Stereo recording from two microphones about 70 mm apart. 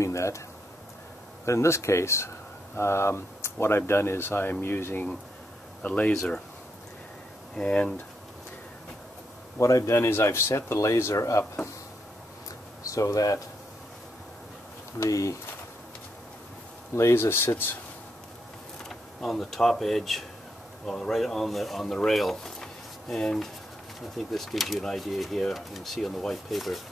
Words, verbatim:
that. But in this case, um, what I've done is I'm using a laser, and what I've done is I've set the laser up so that the laser sits on the top edge, well, right on the on the rail, and I think this gives you an idea here. You can see on the white paper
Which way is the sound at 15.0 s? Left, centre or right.
Left.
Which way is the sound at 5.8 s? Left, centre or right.
Left.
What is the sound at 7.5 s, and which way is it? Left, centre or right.
Speech, centre.